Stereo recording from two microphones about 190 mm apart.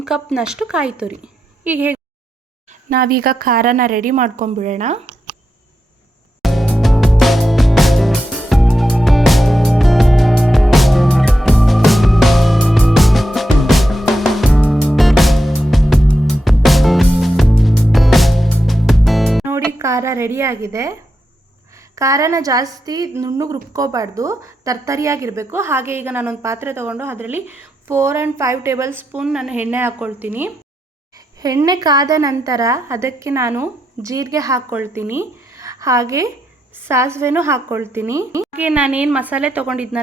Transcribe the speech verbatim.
ಕಪ್ನಷ್ಟು ಕಾಯಿ ತುರಿ. ಈಗ ಹೇಗೆ ನಾವೀಗ ಖಾರನ ರೆಡಿ ಮಾಡ್ಕೊಂಡ್ಬಿಡೋಣ. ನೋಡಿ ಖಾರ ರೆಡಿಯಾಗಿದೆ. ಖಾರನ ಜಾಸ್ತಿ ನುಣ್ಣಗೆ ರುಬ್ಕೋಬಾರ್ದು, ತರ್ತರಿಯಾಗಿರಬೇಕು. ಹಾಗೆ ಈಗ ನಾನೊಂದು ಪಾತ್ರೆ ತೊಗೊಂಡು ಅದರಲ್ಲಿ four and five table spoon ನಾನು ಎಣ್ಣೆ ಹಾಕ್ಕೊಳ್ತೀನಿ. ಎಣ್ಣೆ ಕಾದ ನಂತರ ಅದಕ್ಕೆ ನಾನು ಜೀರಿಗೆ ಹಾಕ್ಕೊಳ್ತೀನಿ, ಹಾಗೆ ಸಾಸಿವೆನೂ ಹಾಕ್ಕೊಳ್ತೀನಿ. ಹಾಗೆ ನಾನೇನು ಮಸಾಲೆ ತೊಗೊಂಡಿದ್ನಲ್ಲ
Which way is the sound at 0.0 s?
Centre (ahead or behind).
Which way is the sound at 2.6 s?
50° right (ahead or behind).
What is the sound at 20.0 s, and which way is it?
A woman's voice, 15° right (ahead or behind).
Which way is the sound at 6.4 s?
Centre (ahead or behind).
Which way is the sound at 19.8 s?
15° right (ahead or behind).